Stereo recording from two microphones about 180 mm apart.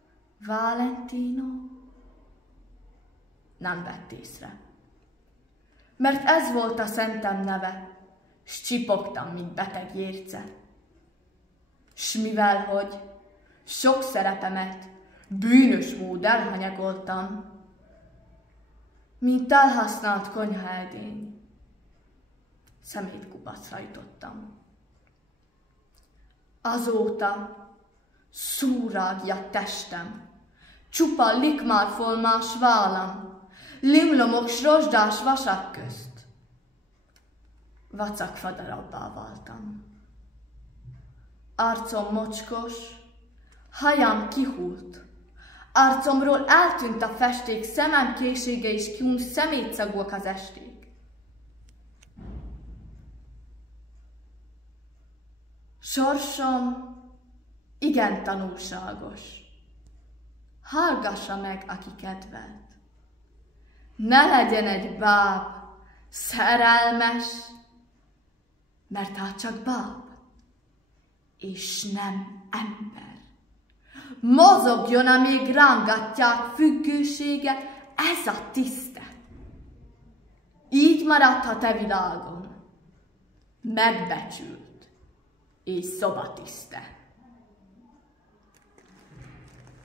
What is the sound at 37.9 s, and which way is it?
A woman's voice, 20° left (ahead or behind).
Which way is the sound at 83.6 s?
20° left (ahead or behind).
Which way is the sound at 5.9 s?
20° left (ahead or behind).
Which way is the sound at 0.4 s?
20° left (ahead or behind).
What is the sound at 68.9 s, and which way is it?
A woman's voice, 20° left (ahead or behind).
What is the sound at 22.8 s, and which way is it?
A woman's voice, 20° left (ahead or behind).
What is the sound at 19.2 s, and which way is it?
A woman's voice, 20° left (ahead or behind).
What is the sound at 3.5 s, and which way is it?
A woman's voice, 20° left (ahead or behind).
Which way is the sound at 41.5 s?
20° left (ahead or behind).